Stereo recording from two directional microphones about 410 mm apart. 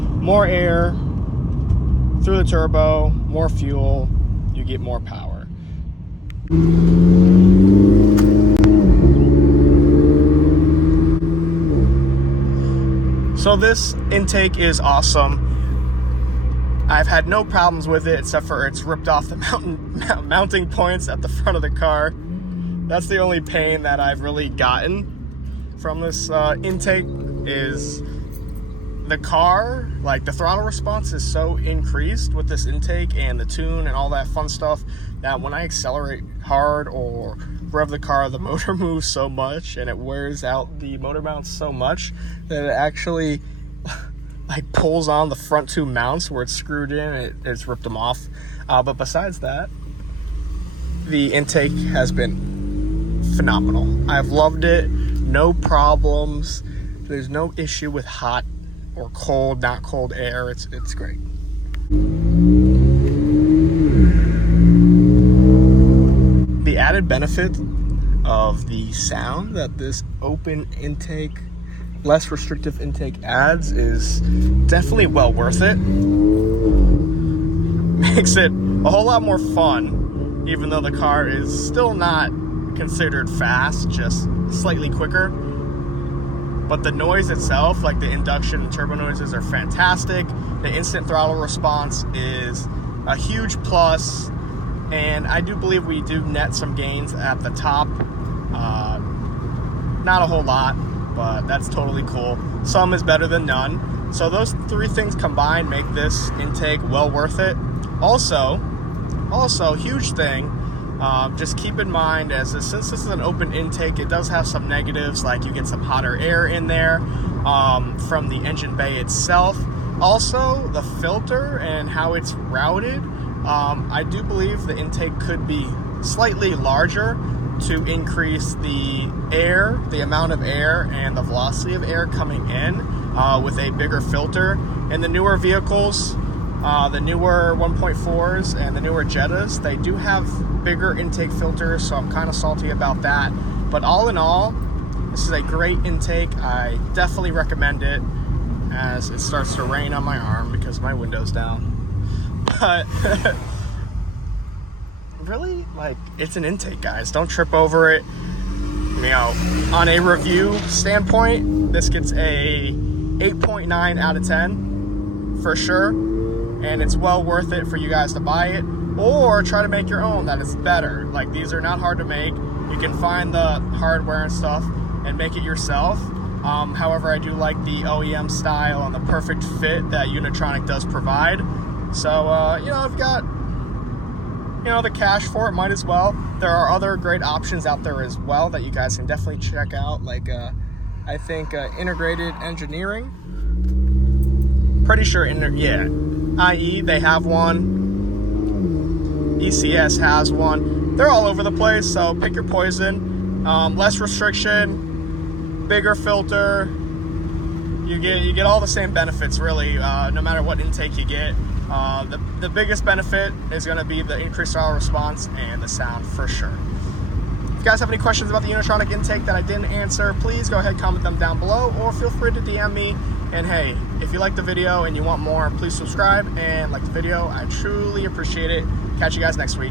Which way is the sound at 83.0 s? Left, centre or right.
Right.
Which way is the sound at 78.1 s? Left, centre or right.
Right.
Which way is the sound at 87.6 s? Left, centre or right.
Centre.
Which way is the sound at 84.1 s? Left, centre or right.
Centre.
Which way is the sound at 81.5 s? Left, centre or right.
Centre.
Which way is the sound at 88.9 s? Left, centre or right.
Right.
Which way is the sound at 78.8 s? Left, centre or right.
Centre.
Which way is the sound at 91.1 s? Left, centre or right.
Centre.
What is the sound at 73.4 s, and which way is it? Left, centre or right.
Speech, right.